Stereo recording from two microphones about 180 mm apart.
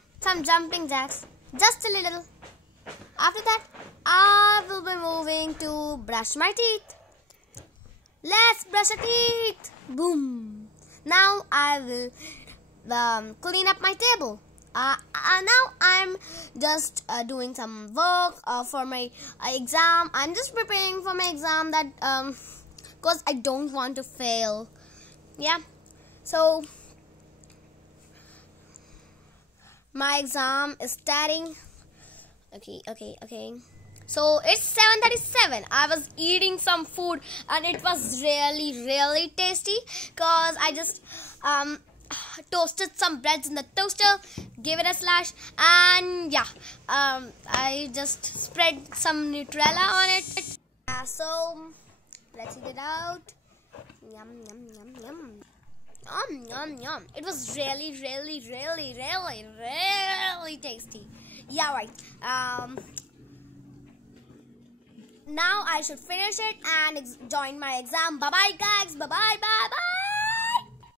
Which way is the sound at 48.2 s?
5° left (ahead or behind).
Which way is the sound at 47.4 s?
5° left (ahead or behind).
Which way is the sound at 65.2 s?
10° left (ahead or behind).